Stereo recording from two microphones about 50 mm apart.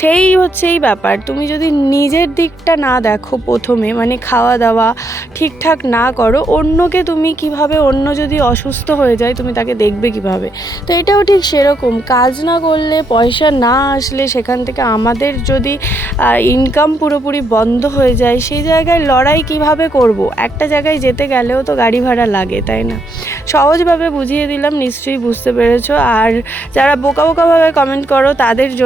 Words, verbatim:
সেই হচ্ছে এই ব্যাপার, তুমি যদি নিজের দিকটা না দেখো প্রথমে, মানে খাওয়া দাওয়া ঠিকঠাক না করো, অন্যকে তুমি কিভাবে, অন্য যদি অসুস্থ হয়ে যায় তুমি তাকে দেখবে কিভাবে। তো এটাও ঠিক সেরকম, কাজ না করলে, পয়সা না আসলে, সেখান থেকে আমাদের যদি ইনকাম পুরোপুরি বন্ধ হয়ে যায়, সেই জায়গায় লড়াই কিভাবে করব? একটা জায়গায় যেতে গেলেও তো গাড়ি ভাড়া লাগে, তাই না? সহজভাবে বুঝিয়ে দিলাম, নিশ্চয়ই বুঝতে পেরেছো। আর যারা বোকা বোকাভাবে কমেন্ট করো তাদের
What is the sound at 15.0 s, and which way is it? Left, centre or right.
Speech, left.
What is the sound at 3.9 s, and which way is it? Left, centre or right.
Speech, left.